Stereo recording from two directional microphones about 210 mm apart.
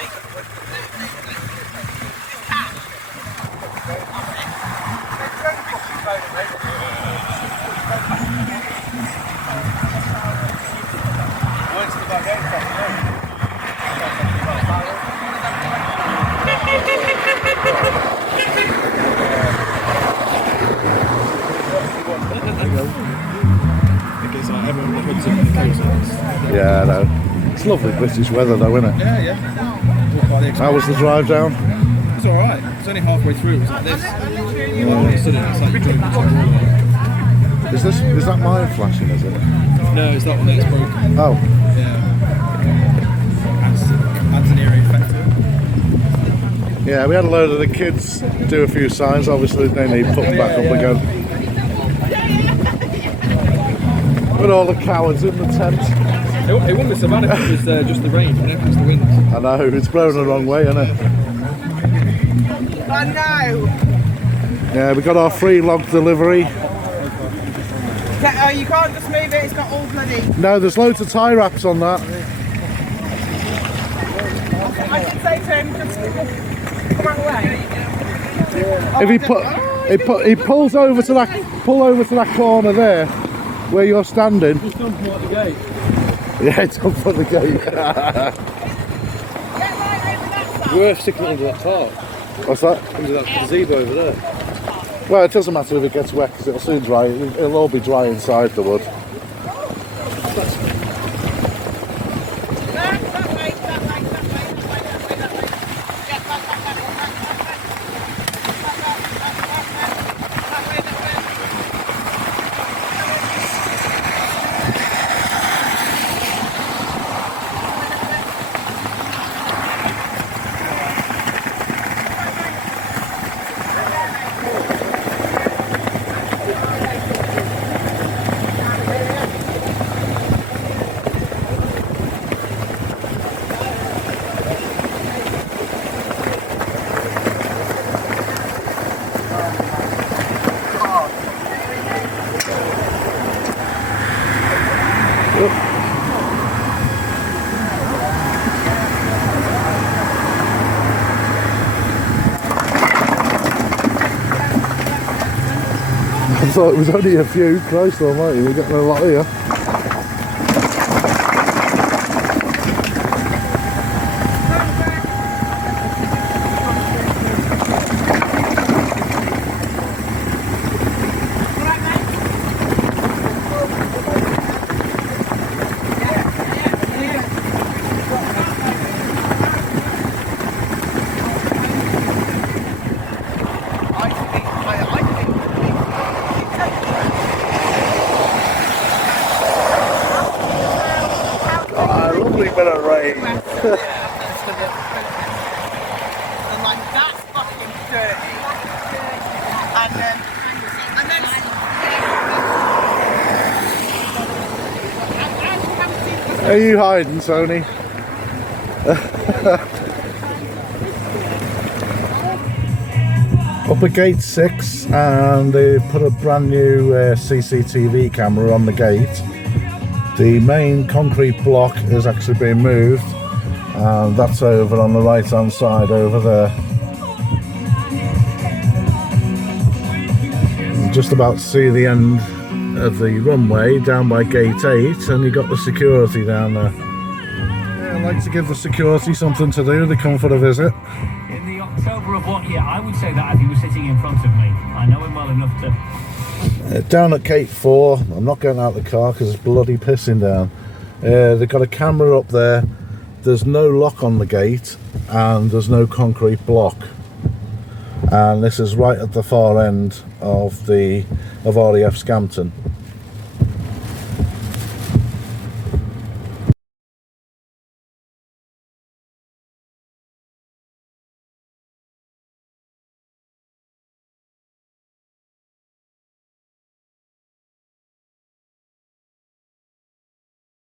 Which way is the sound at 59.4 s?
Centre (ahead or behind).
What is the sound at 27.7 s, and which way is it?
Speech, 40° left (ahead or behind).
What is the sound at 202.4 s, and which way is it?
Vehicle, 20° left (ahead or behind).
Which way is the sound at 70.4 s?
10° left (ahead or behind).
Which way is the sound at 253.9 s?
15° left (ahead or behind).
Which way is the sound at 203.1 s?
40° left (ahead or behind).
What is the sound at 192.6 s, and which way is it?
Speech, 10° left (ahead or behind).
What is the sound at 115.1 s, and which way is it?
Vehicle, 55° left (ahead or behind).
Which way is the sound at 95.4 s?
20° left (ahead or behind).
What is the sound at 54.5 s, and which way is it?
Speech, centre (ahead or behind).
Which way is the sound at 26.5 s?
Centre (ahead or behind).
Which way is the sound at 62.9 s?
15° left (ahead or behind).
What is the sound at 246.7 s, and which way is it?
Speech, 10° left (ahead or behind).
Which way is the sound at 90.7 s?
45° left (ahead or behind).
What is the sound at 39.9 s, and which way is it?
Speech, 40° left (ahead or behind).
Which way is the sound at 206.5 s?
10° left (ahead or behind).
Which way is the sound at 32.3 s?
55° left (ahead or behind).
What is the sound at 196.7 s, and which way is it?
Vehicle, 25° right (ahead or behind).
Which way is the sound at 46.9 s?
5° right (ahead or behind).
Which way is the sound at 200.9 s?
55° left (ahead or behind).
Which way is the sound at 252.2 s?
15° left (ahead or behind).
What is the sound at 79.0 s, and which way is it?
Speech, 5° left (ahead or behind).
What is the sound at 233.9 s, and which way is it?
Speech, 5° right (ahead or behind).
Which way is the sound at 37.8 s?
5° right (ahead or behind).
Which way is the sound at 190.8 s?
20° left (ahead or behind).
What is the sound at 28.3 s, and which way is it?
Speech, centre (ahead or behind).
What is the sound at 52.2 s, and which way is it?
Vehicle, 35° right (ahead or behind).